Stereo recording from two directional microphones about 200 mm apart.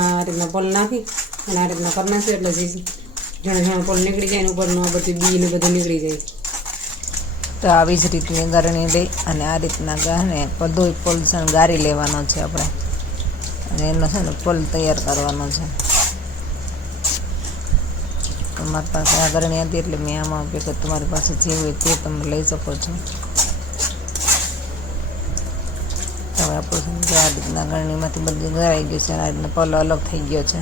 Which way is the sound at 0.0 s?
30° right (ahead or behind).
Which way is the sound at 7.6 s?
10° left (ahead or behind).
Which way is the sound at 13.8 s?
10° left (ahead or behind).